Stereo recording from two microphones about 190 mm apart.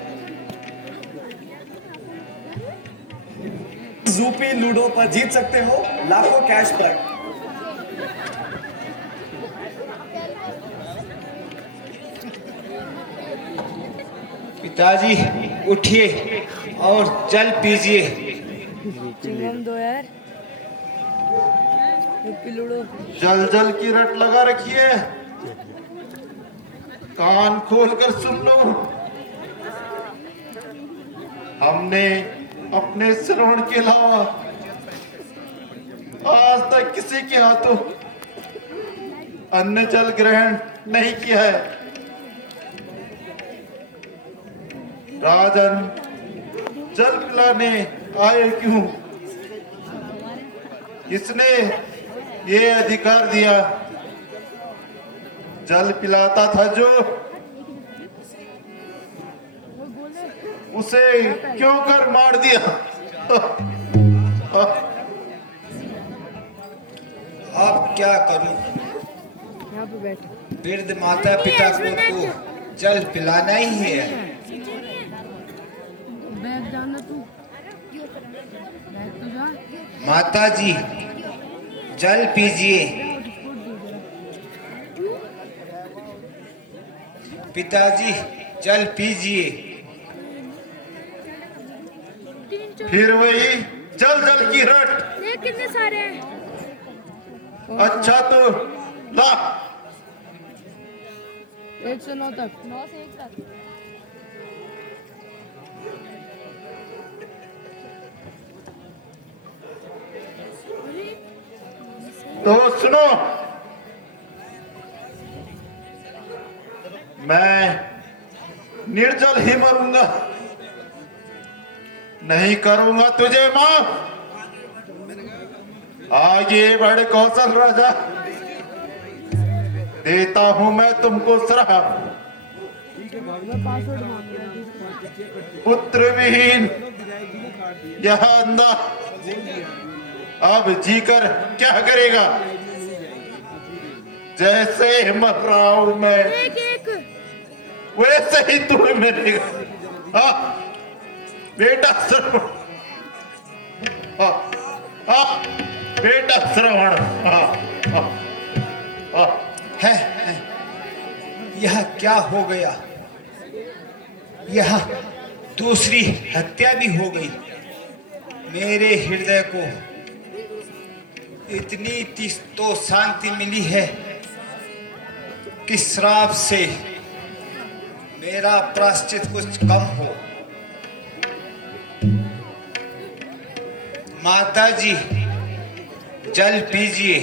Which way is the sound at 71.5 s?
65° left (ahead or behind).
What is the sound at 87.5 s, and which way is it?
A man's voice, 40° left (ahead or behind).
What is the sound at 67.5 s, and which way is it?
A man's voice, 45° left (ahead or behind).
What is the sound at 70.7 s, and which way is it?
A man's voice, 45° right (ahead or behind).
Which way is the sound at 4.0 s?
40° left (ahead or behind).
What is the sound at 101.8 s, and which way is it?
Speech, 45° left (ahead or behind).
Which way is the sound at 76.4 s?
70° left (ahead or behind).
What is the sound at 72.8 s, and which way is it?
A man's voice, 45° right (ahead or behind).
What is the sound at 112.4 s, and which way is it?
A man's voice, 45° left (ahead or behind).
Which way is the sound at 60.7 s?
45° left (ahead or behind).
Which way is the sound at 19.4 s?
50° left (ahead or behind).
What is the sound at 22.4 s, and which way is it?
Speech, 50° left (ahead or behind).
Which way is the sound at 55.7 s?
45° left (ahead or behind).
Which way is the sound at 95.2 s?
60° left (ahead or behind).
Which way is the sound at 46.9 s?
45° left (ahead or behind).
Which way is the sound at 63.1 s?
55° left (ahead or behind).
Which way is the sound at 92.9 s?
45° left (ahead or behind).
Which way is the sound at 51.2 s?
40° left (ahead or behind).